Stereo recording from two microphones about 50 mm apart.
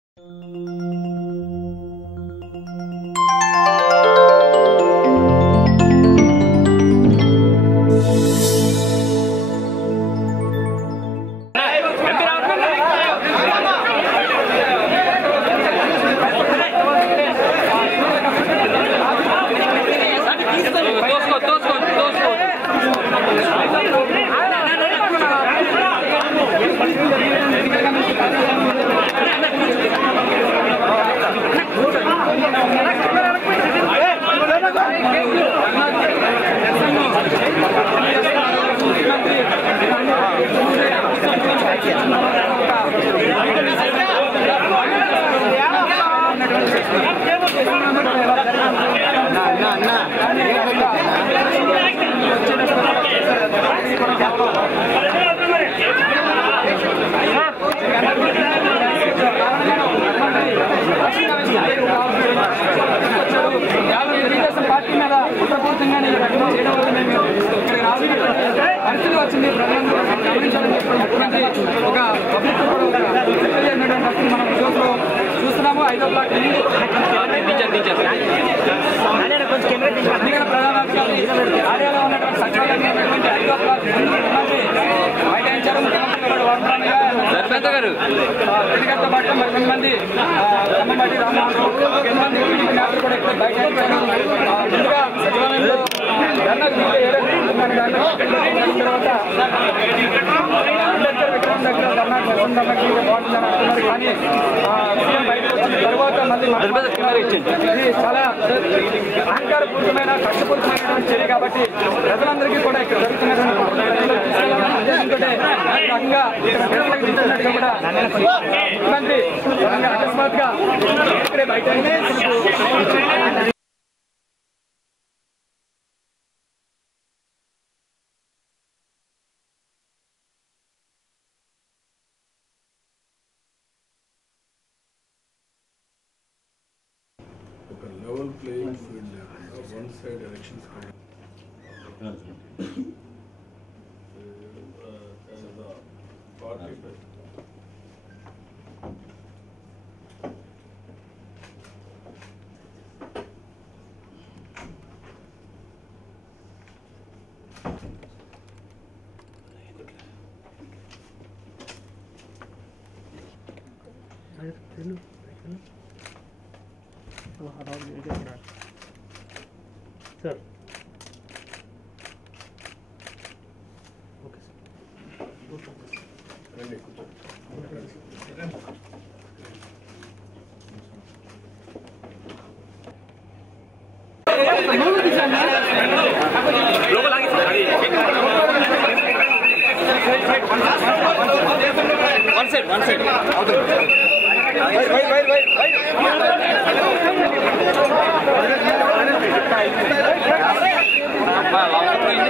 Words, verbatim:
చూస్తున్నాము ఐదో బ్లాక్ ఆర్యాలో ఉన్నటువంటి సచివాలయం ఐదో బ్లాక్ బైఠాయించారు. గారు వ్యక్తిగత పాటు మరి కొంతమంది అమ్మబడి రామమోహన్ కొంతమంది నేతలు కూడా ఇక్కడ బైఠాయించారు. ముందుగా సచివాలయంలో తర్వాత అంబేద్కర్ విగ్రహం దగ్గర ధర్నా చేస్తుండీ బాగుంటుందని అంటున్నారు. కానీ సీఎం బయటకు వచ్చిన తర్వాత మళ్ళీ ఇది చాలా అహంకారపూరితమైన కష్టపూరితమైనటువంటి చర్య కాబట్టి ప్రజలందరికీ కూడా ఇక్కడ జరుగుతున్నటువంటి ముఖ్యమంత్రి అకస్మాత్ గా ఇక్కడే బయట ఒక లెవెల్ ప్లేయింగ్ ఫీల్డ్ లేకుండా one side elections party sir okay one side one side भाई भाई भाई भाई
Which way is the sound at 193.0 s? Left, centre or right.
Right.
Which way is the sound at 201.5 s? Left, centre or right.
Right.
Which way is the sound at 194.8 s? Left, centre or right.
Left.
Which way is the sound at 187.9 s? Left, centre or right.
Right.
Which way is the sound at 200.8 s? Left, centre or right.
Right.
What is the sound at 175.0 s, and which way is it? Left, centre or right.
Rodents, centre.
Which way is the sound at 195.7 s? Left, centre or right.
Right.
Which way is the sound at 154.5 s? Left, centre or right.
Centre.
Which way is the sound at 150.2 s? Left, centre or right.
Centre.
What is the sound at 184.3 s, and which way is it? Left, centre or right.
Chatter, right.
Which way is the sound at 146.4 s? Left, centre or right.
Centre.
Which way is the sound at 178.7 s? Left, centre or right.
Centre.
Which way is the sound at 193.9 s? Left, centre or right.
Right.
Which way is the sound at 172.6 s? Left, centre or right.
Left.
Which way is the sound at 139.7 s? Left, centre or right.
Centre.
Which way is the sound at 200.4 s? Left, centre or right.
Right.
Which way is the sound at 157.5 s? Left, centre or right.
Centre.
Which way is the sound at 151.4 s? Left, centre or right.
Centre.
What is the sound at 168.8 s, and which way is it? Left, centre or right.
Typewriter, centre.